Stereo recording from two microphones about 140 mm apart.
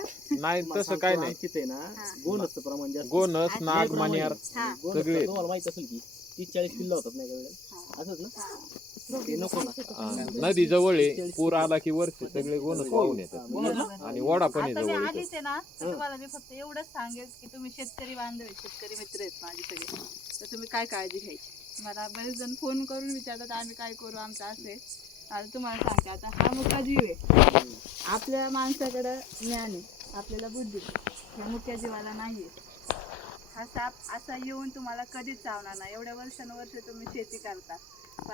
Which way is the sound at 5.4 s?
40° right (ahead or behind).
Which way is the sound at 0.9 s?
25° right (ahead or behind).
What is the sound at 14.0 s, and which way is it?
Speech, 15° right (ahead or behind).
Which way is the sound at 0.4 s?
20° right (ahead or behind).